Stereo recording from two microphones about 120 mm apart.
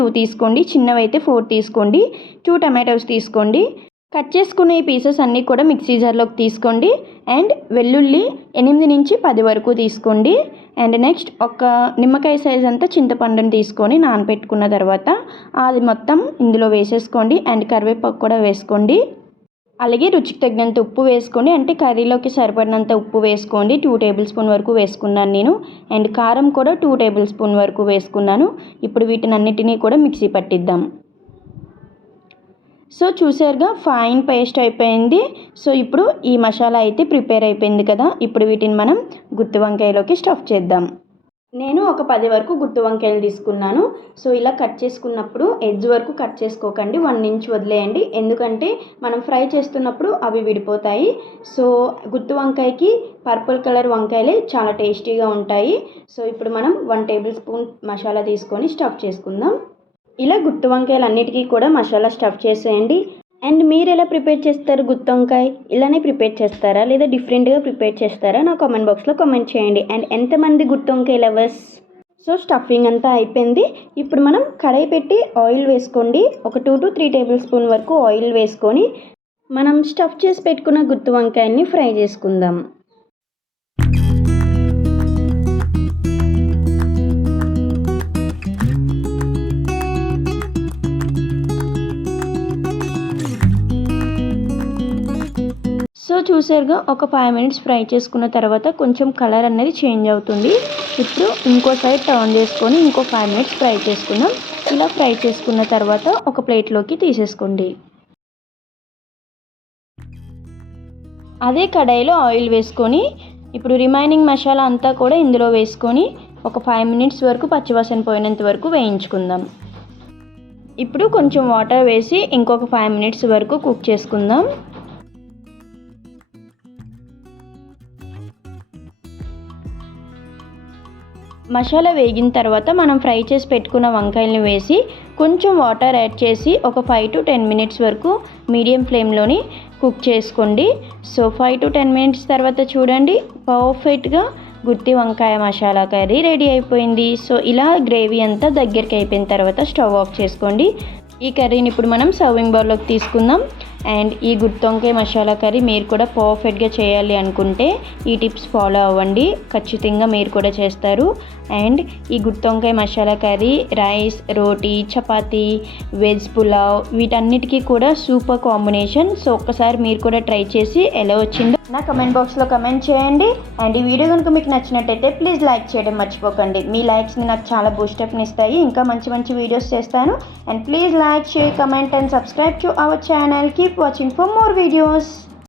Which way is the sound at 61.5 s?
25° left (ahead or behind).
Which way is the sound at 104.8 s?
40° left (ahead or behind).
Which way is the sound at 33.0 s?
35° left (ahead or behind).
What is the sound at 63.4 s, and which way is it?
A woman's voice, 15° left (ahead or behind).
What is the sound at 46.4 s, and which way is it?
A woman's voice, 40° left (ahead or behind).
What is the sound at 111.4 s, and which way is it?
A woman's voice, 45° left (ahead or behind).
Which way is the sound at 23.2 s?
40° left (ahead or behind).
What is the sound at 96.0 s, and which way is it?
A woman's voice, 45° left (ahead or behind).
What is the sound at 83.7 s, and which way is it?
Music, centre (ahead or behind).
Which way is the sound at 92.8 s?
Centre (ahead or behind).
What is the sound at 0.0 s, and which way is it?
Speech, 40° left (ahead or behind).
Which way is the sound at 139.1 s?
40° left (ahead or behind).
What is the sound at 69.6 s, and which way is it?
A woman's voice, 15° left (ahead or behind).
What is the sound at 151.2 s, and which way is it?
Speech, 50° left (ahead or behind).